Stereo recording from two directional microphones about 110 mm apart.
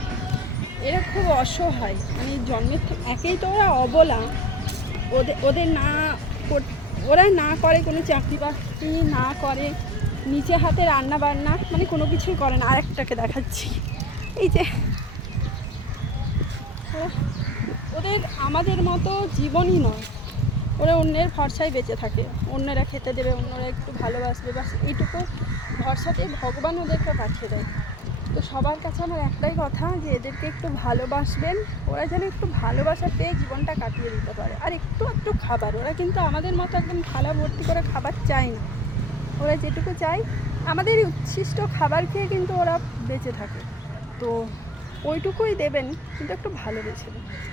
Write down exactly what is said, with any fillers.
এরা খুব অসহায়, মানে জন্মের থেকে একেই তো ওরা অবলা, ওদের ওদের না ওরা না করে কোনো চাকরি বাকরি না করে, নিচে হাতে রান্না বান্না মানে কোনো কিছুই করে না। আরেকটাকে দেখাচ্ছি, এই যে ওদের আমাদের মতো জীবনই নয়, ওরা অন্যের ভরসায় বেঁচে থাকে, অন্যরা খেতে দেবে, অন্যরা একটু ভালোবাসবে, বাস এইটুকু ভরসাতে ভগবান ওদেরকে পাঠিয়ে দেয়। তো সবার কাছে আমার একটাই কথা যে এদেরকে একটু ভালোবাসবেন, ওরা যেন একটু ভালোবাসা পেয়ে জীবনটা কাটিয়ে দিতে পারে। আর একটু একটু খাবার, ওরা কিন্তু আমাদের মতো একদম থালা ভর্তি করে খাবার চায় না, ওরা যেটুকু চায় আমাদের উচ্ছিষ্ট খাবার খেয়ে কিন্তু ওরা বেঁচে থাকে। তো ওইটুকুই দেবেন, কিন্তু একটু ভালোবেসে দেবেন।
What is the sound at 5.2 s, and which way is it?
Speech, 90° left.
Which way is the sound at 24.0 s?
35° left (ahead or behind).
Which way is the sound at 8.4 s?
40° left (ahead or behind).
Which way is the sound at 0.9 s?
45° left (ahead or behind).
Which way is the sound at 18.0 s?
50° left (ahead or behind).